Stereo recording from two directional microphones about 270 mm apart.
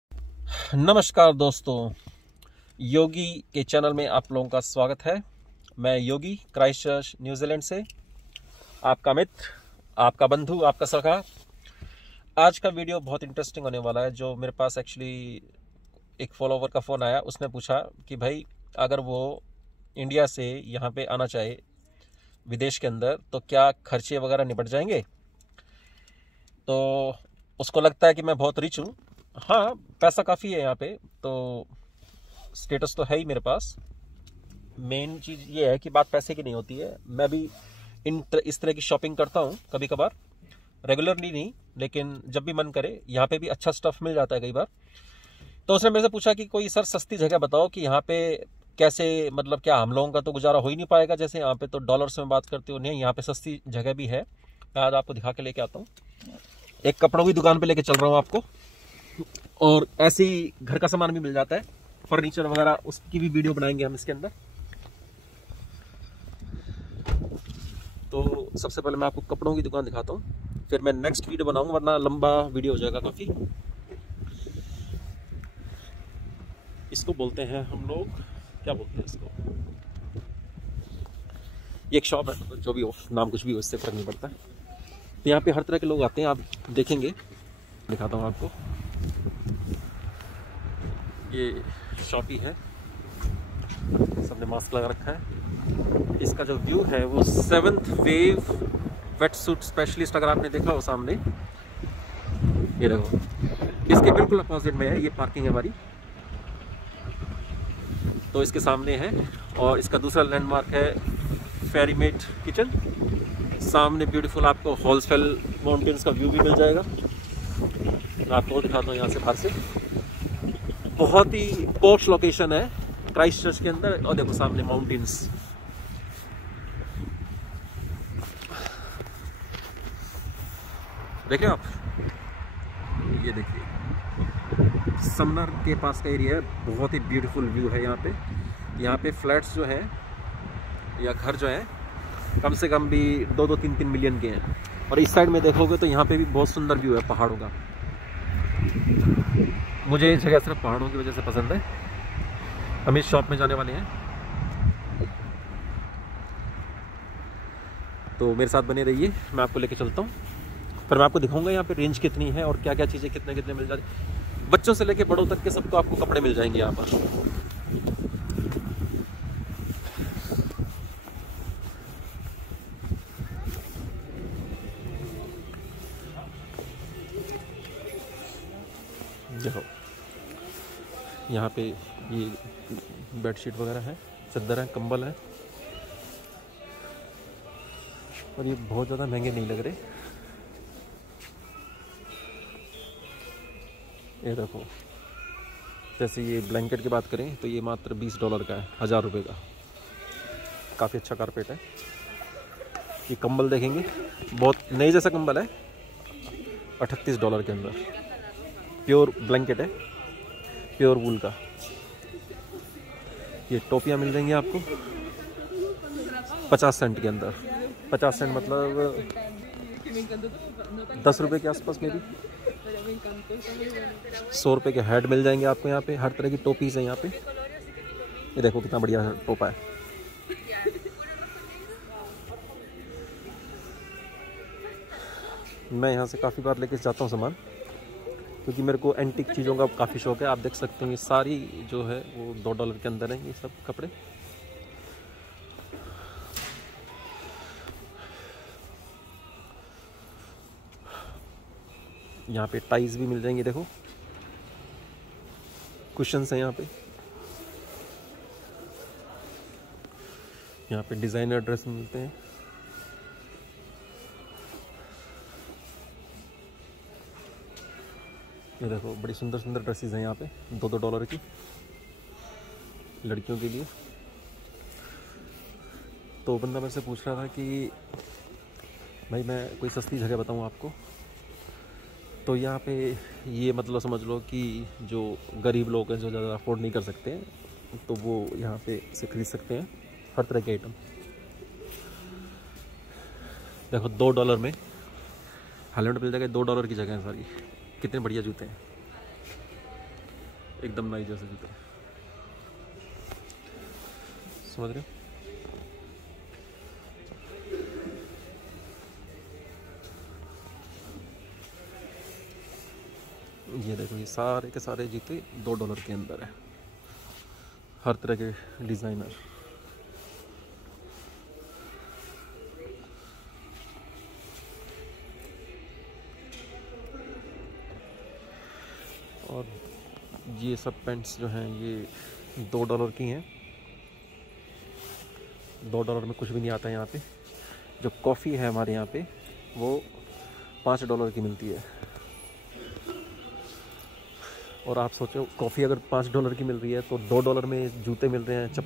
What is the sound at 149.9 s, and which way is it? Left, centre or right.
Speech, centre.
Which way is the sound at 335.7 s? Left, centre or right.
Centre.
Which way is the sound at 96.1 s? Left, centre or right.
Centre.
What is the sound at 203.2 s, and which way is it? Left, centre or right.
Speech, centre.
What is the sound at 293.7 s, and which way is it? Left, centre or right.
Speech, centre.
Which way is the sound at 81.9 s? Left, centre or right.
Centre.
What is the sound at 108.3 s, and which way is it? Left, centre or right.
Speech, centre.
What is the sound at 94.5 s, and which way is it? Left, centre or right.
Speech, centre.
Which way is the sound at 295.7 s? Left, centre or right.
Centre.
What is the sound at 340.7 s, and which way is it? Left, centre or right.
Speech, centre.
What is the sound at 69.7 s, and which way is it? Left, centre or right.
Speech, centre.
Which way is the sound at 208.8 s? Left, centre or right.
Centre.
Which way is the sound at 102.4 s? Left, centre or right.
Centre.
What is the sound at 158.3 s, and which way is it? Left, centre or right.
Speech, centre.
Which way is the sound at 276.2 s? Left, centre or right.
Centre.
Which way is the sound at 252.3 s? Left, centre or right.
Centre.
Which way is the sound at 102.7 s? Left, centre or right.
Centre.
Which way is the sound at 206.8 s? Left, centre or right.
Centre.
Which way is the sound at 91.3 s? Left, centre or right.
Centre.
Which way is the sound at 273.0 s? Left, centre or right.
Centre.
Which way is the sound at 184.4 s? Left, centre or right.
Centre.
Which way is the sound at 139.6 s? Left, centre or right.
Centre.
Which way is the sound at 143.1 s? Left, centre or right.
Centre.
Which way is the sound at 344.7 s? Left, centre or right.
Centre.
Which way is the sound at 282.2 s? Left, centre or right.
Centre.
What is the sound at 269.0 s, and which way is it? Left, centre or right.
Speech, centre.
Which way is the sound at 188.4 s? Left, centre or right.
Centre.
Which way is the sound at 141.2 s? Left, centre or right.
Centre.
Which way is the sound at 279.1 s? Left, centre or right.
Centre.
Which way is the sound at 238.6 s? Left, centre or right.
Centre.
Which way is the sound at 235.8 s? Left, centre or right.
Centre.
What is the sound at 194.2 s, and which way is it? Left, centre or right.
Speech, centre.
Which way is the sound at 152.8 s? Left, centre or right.
Centre.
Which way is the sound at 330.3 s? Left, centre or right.
Centre.